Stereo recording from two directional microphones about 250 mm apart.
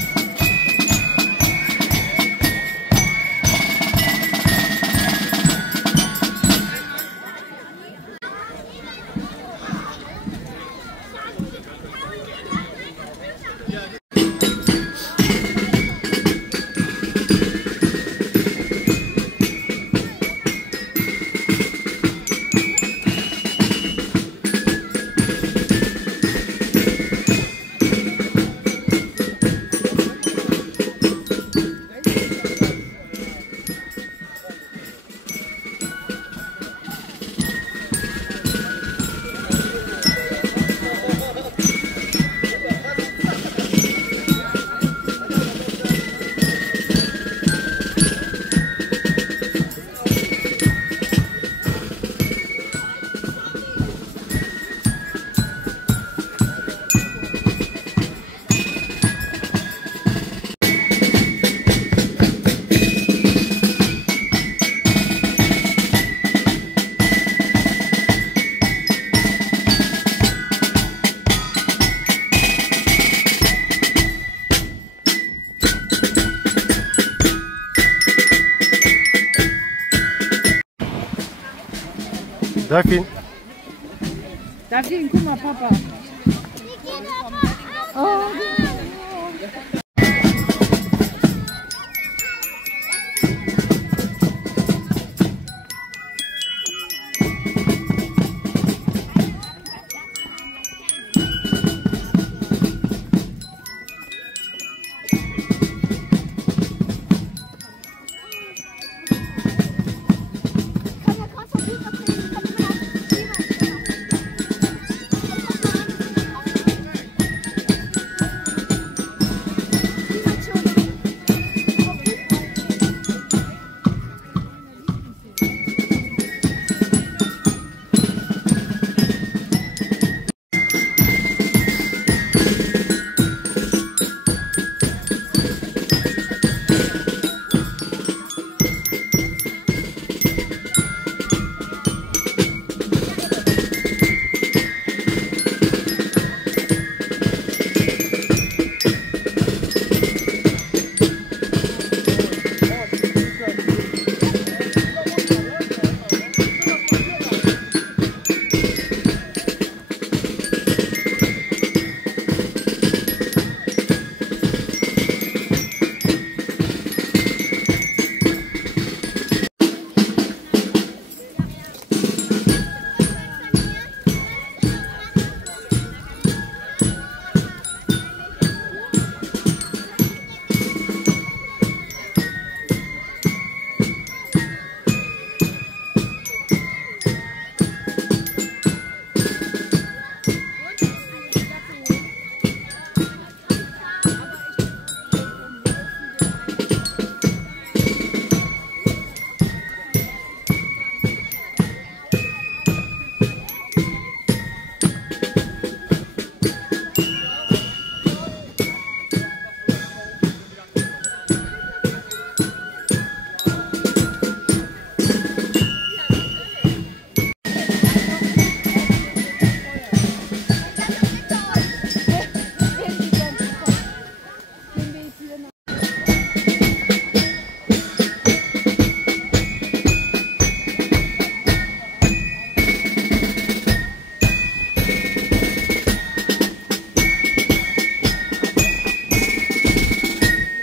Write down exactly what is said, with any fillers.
Darf ihn? Darf ihn? Guck mal, Papa. Oh.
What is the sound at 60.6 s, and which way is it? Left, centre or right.
Music, right.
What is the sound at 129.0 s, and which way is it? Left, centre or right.
Drum, centre.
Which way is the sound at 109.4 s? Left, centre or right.
Centre.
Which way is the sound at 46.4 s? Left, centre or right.
Centre.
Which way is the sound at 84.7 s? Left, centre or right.
Right.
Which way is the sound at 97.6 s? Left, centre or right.
Centre.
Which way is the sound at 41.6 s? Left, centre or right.
Centre.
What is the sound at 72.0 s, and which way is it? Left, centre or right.
Drum, left.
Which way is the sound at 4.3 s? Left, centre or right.
Centre.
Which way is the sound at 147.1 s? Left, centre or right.
Centre.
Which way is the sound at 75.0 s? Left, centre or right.
Left.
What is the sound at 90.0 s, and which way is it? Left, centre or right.
Music, centre.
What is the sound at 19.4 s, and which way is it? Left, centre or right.
Music, centre.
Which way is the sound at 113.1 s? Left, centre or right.
Centre.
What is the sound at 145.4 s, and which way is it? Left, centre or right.
Drum, centre.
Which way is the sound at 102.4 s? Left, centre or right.
Centre.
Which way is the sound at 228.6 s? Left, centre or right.
Right.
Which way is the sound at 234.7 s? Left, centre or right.
Right.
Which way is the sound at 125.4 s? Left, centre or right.
Centre.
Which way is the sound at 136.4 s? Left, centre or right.
Centre.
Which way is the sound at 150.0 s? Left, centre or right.
Centre.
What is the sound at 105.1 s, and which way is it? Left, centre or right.
Music, centre.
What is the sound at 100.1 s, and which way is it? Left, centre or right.
Glockenspiel, centre.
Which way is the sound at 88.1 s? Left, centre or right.
Centre.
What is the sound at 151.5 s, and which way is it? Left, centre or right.
Music, centre.